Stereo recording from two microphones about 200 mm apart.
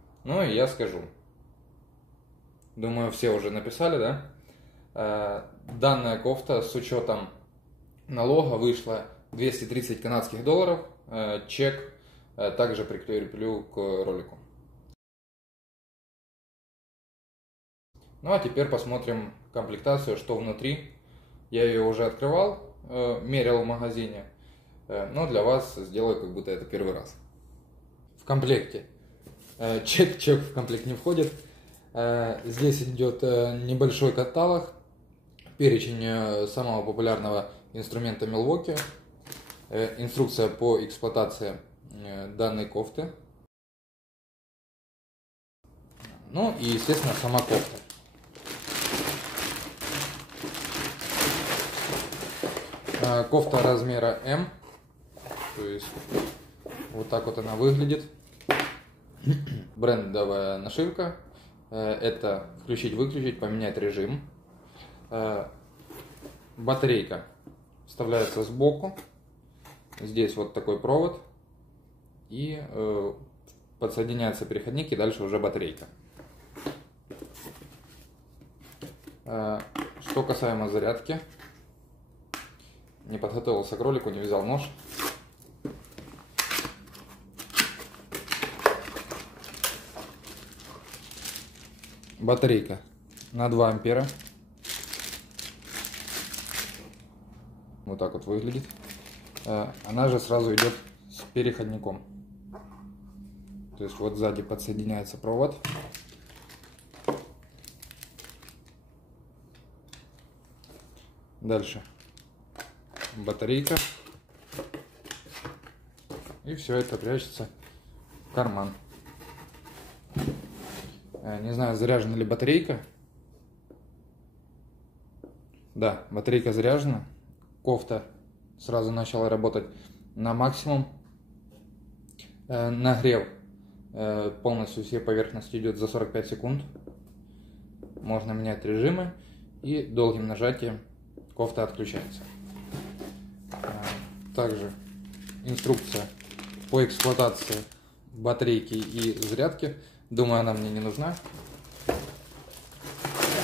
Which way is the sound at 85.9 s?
Centre (ahead or behind).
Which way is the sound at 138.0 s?
25° left (ahead or behind).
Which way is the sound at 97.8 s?
30° left (ahead or behind).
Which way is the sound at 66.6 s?
25° left (ahead or behind).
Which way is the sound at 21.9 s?
35° left (ahead or behind).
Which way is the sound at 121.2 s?
20° left (ahead or behind).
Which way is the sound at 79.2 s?
25° left (ahead or behind).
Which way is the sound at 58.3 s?
Centre (ahead or behind).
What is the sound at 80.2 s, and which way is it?
Speech, 25° left (ahead or behind).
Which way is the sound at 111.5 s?
30° left (ahead or behind).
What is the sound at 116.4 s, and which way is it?
Speech, 25° left (ahead or behind).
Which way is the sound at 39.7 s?
20° left (ahead or behind).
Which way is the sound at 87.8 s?
Centre (ahead or behind).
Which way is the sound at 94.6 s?
Centre (ahead or behind).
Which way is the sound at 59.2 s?
20° left (ahead or behind).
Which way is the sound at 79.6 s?
Centre (ahead or behind).